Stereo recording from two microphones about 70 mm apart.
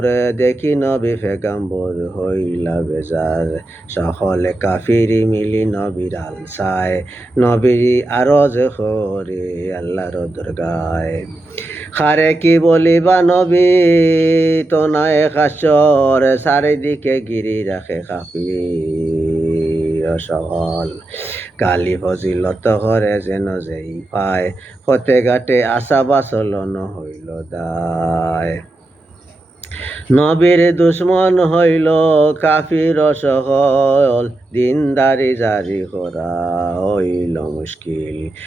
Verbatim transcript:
দেখি নবী পেগম্বর হইলা বেজার, সকলে কাফিরি মিলি নবীর আলসায়, নবীর আরজ হরে আল্লাহর দরগায়। খারে কি বলিবা নবী তো নাই হাসর, চারিদিকে গিরি রাখে কাফির সকল, গালি ফজিলত করে যেন যেই পায়, হতে ঘাটে আশা বাচলন হইল দায়। নবীর দুশ্মন হইল কাফির সকল, দিনদারি জারি করা হইল মুশকিল।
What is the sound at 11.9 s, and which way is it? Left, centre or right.
Speech, left.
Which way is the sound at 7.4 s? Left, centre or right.
Left.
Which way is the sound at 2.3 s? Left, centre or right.
Left.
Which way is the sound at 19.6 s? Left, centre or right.
Centre.